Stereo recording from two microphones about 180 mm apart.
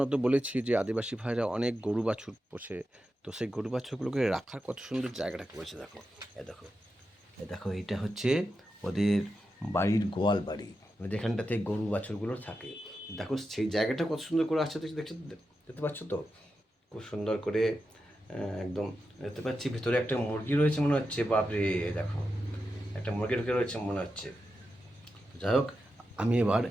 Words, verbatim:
তো বলেছি যে আদিবাসী ভাইরা অনেক গরু বাছুর পোষে, তো সেই গরু বাছুরগুলোকে রাখার কত সুন্দর জায়গাটা করেছে। দেখো এ দেখো এ দেখো এইটা হচ্ছে ওদের বাড়ির গোয়াল বাড়ি, মানে যেখানটাতে গরু বাছুরগুলো থাকে। দেখো সেই জায়গাটা কত সুন্দর করে আসছে, দেখছো দেখতে পাচ্ছ তো, খুব সুন্দর করে একদম দেখতে পাচ্ছি। ভিতরে একটা মুরগি রয়েছে মনে হচ্ছে, বাপরে দেখো একটা মুরগি ঢুকে রয়েছে মনে হচ্ছে। যাই হোক, আমি এবার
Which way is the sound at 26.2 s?
5° right (ahead or behind).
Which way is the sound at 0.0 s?
5° right (ahead or behind).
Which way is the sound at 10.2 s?
25° left (ahead or behind).